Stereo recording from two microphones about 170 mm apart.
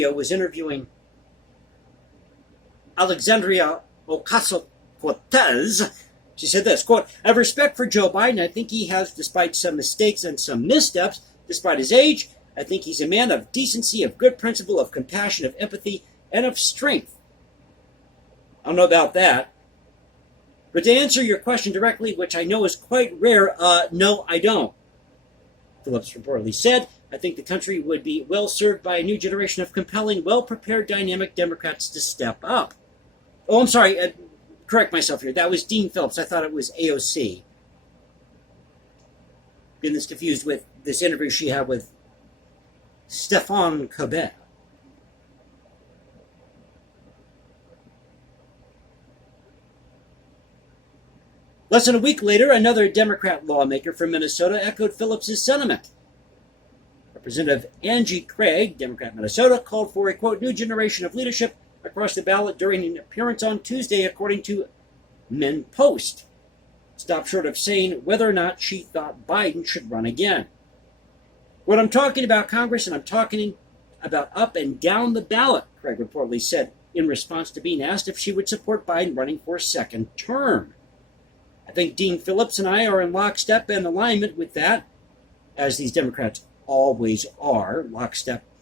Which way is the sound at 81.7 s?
25° left (ahead or behind).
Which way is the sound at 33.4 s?
30° left (ahead or behind).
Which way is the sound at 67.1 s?
25° left (ahead or behind).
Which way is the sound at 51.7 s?
25° left (ahead or behind).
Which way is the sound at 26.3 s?
35° left (ahead or behind).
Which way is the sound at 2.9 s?
25° left (ahead or behind).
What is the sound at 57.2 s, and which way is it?
Speech, 20° left (ahead or behind).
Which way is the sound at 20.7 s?
25° left (ahead or behind).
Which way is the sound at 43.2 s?
20° left (ahead or behind).